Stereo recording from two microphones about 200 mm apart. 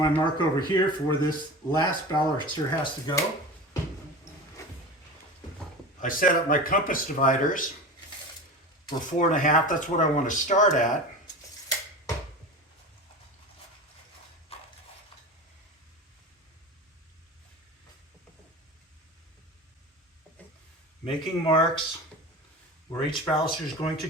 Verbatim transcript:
My mark over here for where this last baluster has to go. I set up my compass dividers for four and a half. That's what I want to start at. Making marks where each baluster is going to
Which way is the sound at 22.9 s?
20° left (ahead or behind).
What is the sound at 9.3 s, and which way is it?
Speech, 40° left (ahead or behind).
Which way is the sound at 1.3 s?
20° left (ahead or behind).